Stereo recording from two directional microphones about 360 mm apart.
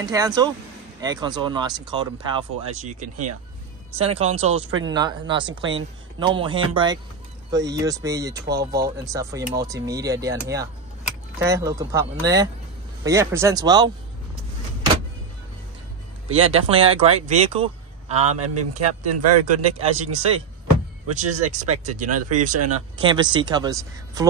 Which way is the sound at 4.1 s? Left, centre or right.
Centre.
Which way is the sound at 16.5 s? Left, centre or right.
Centre.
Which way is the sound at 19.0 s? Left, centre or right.
Right.